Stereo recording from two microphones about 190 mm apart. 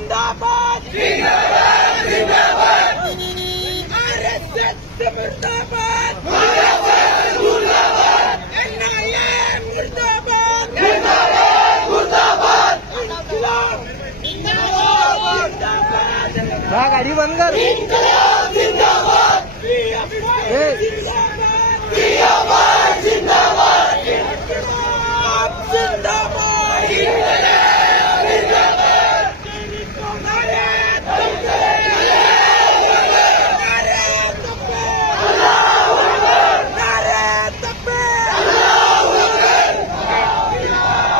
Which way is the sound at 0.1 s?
20° right (ahead or behind).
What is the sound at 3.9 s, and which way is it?
Vehicle, 65° right (ahead or behind).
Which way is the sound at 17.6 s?
35° left (ahead or behind).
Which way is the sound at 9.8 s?
50° right (ahead or behind).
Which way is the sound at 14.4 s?
40° left (ahead or behind).